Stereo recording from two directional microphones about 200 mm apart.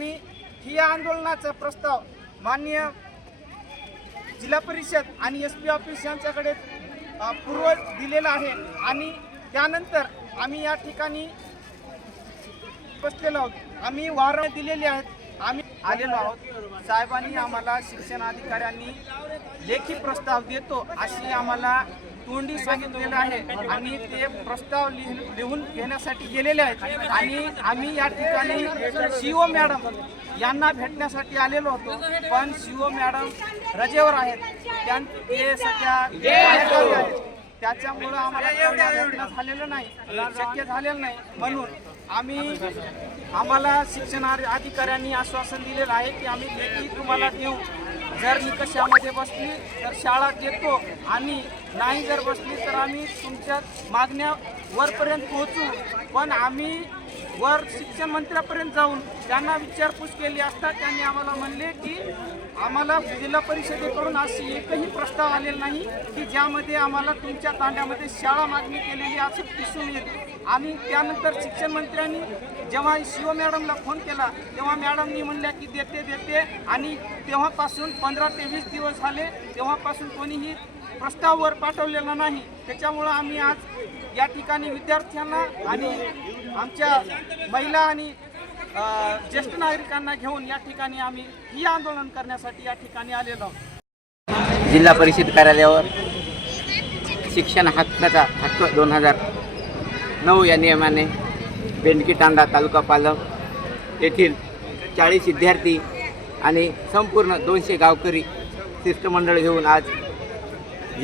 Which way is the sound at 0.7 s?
20° right (ahead or behind).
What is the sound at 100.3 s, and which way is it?
A man's voice, 25° right (ahead or behind).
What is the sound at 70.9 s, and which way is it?
Speech, 20° right (ahead or behind).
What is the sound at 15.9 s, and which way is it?
A man's voice, 20° right (ahead or behind).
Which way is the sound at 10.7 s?
20° right (ahead or behind).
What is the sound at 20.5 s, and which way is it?
A man's voice, 20° right (ahead or behind).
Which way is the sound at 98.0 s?
20° right (ahead or behind).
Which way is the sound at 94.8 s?
20° right (ahead or behind).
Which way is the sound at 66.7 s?
20° right (ahead or behind).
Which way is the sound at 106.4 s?
20° right (ahead or behind).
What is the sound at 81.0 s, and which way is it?
Speech, 20° right (ahead or behind).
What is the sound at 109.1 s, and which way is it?
A man's voice, 20° right (ahead or behind).